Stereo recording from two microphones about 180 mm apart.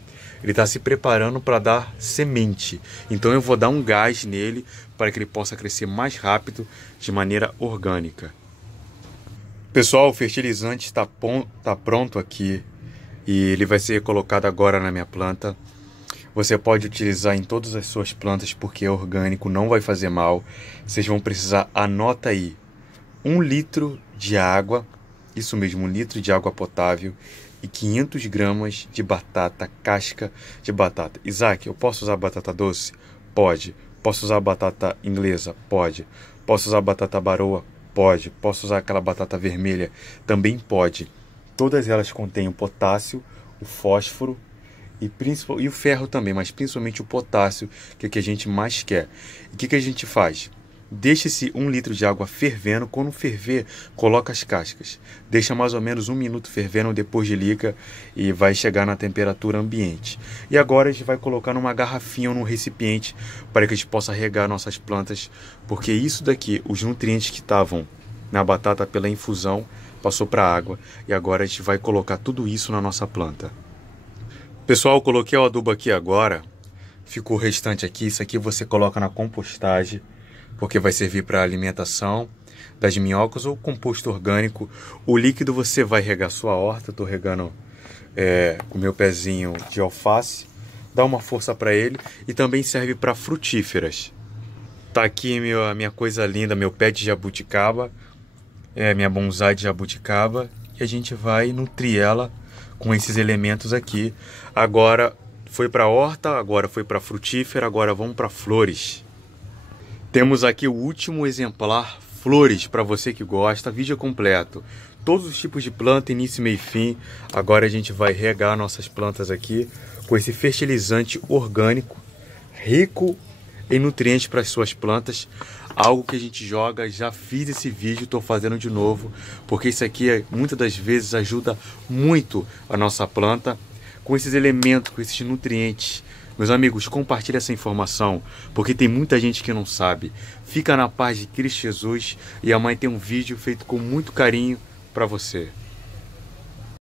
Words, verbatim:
Ele está se preparando para dar semente. Então eu vou dar um gás nele para que ele possa crescer mais rápido de maneira orgânica. Pessoal, o fertilizante está tá pronto aqui e ele vai ser colocado agora na minha planta. Você pode utilizar em todas as suas plantas porque é orgânico, não vai fazer mal. Vocês vão precisar, anota aí, um litro de água, isso mesmo, um litro de água potável e quinhentas gramas de batata, casca de batata. Isaac, eu posso usar batata doce? Pode. Posso usar batata inglesa? Pode. Posso usar batata baroa? Pode. Posso usar aquela batata vermelha? Também pode. Todas elas contêm o potássio, o fósforo e, principal, e o ferro também, mas principalmente o potássio, que é o que a gente mais quer. E o que, que a gente faz? Deixe-se um litro de água fervendo. Quando ferver, coloca as cascas. Deixa mais ou menos um minuto fervendo, depois desliga e vai chegar na temperatura ambiente. E agora a gente vai colocar numa garrafinha ou num recipiente para que a gente possa regar nossas plantas, porque isso daqui, os nutrientes que estavam na batata pela infusão, passou para a água e agora a gente vai colocar tudo isso na nossa planta. Pessoal, eu coloquei o adubo aqui agora, ficou o restante aqui. Isso aqui você coloca na compostagem, porque vai servir para a alimentação das minhocas ou composto orgânico. O líquido você vai regar sua horta. Estou regando é, o meu pezinho de alface. Dá uma força para ele e também serve para frutíferas. Tá aqui meu, a minha coisa linda, meu pé de jabuticaba, é, minha bonsai de jabuticaba. E a gente vai nutrir ela com esses elementos aqui. Agora foi para a horta, agora foi para frutífera, agora vamos para flores. Temos aqui o último exemplar, flores, para você que gosta, vídeo completo. Todos os tipos de planta, início, meio e fim. Agora a gente vai regar nossas plantas aqui com esse fertilizante orgânico, rico em nutrientes para as suas plantas. Algo que a gente joga, já fiz esse vídeo, estou fazendo de novo, porque isso aqui muitas das vezes ajuda muito a nossa planta. Com esses elementos, com esses nutrientes. Meus amigos, compartilhe essa informação, porque tem muita gente que não sabe. Fica na paz de Cristo Jesus e amanhã tem um vídeo feito com muito carinho para você.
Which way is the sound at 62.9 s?
5° left (ahead or behind).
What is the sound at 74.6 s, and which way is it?
A man's voice, 5° right (ahead or behind).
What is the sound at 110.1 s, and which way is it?
Speech, centre (ahead or behind).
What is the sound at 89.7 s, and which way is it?
Speech, 20° left (ahead or behind).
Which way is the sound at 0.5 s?
Centre (ahead or behind).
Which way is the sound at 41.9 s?
10° left (ahead or behind).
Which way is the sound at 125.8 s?
Centre (ahead or behind).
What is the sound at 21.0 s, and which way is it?
Speech, centre (ahead or behind).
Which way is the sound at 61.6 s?
Centre (ahead or behind).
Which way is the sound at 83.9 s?
10° left (ahead or behind).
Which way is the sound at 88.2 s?
Centre (ahead or behind).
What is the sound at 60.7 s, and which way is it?
Speech, 15° left (ahead or behind).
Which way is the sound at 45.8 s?
Centre (ahead or behind).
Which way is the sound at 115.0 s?
10° left (ahead or behind).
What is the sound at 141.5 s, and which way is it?
Speech, 10° right (ahead or behind).